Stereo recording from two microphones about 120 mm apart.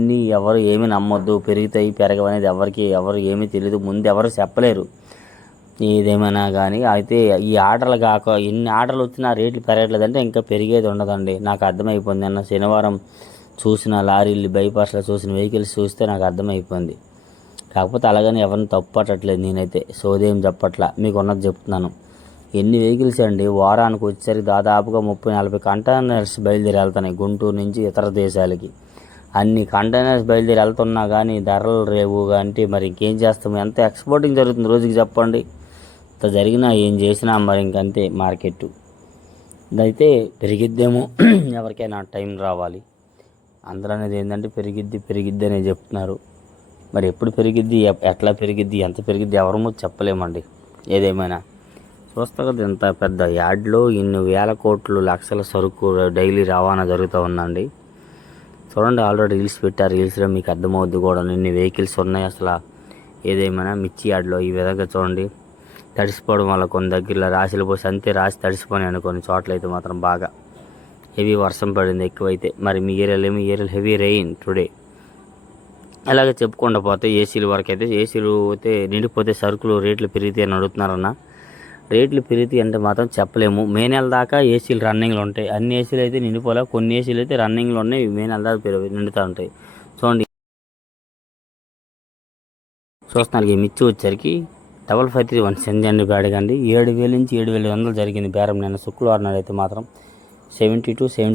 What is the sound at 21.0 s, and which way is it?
Speech, 30° left (ahead or behind).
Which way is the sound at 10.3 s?
45° left (ahead or behind).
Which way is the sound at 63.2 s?
20° left (ahead or behind).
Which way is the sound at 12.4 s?
55° left (ahead or behind).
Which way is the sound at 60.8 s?
15° left (ahead or behind).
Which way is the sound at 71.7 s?
20° left (ahead or behind).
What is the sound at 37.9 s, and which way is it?
Speech, 60° left (ahead or behind).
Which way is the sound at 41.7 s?
5° right (ahead or behind).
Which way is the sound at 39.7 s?
55° left (ahead or behind).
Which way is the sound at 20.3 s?
40° left (ahead or behind).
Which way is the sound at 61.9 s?
30° left (ahead or behind).